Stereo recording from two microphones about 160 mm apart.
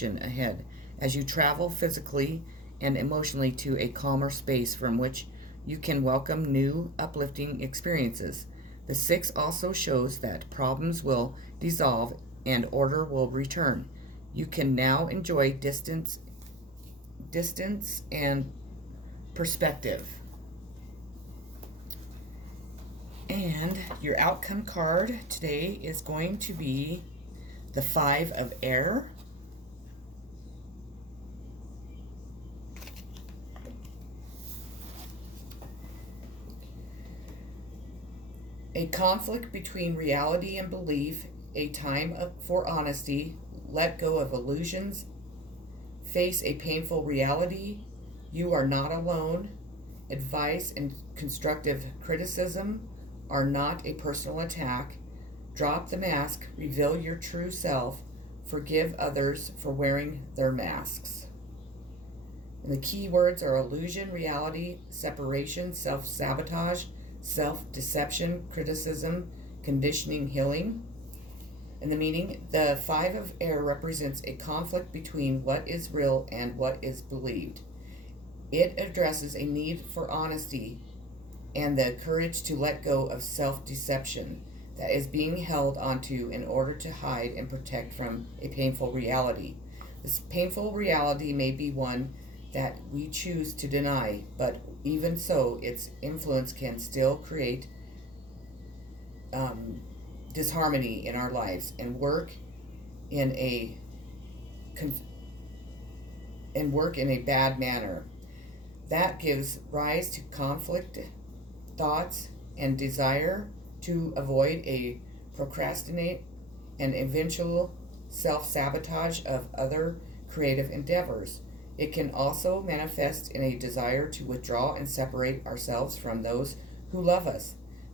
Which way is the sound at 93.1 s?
55° right (ahead or behind).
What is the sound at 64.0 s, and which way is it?
Speech, 55° right (ahead or behind).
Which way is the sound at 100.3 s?
55° right (ahead or behind).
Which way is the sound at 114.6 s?
50° right (ahead or behind).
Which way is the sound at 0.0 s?
60° right (ahead or behind).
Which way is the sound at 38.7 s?
55° right (ahead or behind).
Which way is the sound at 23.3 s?
55° right (ahead or behind).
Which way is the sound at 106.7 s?
55° right (ahead or behind).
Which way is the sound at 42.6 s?
50° right (ahead or behind).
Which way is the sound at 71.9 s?
55° right (ahead or behind).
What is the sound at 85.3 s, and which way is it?
Speech, 55° right (ahead or behind).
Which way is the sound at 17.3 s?
55° right (ahead or behind).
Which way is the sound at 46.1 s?
50° right (ahead or behind).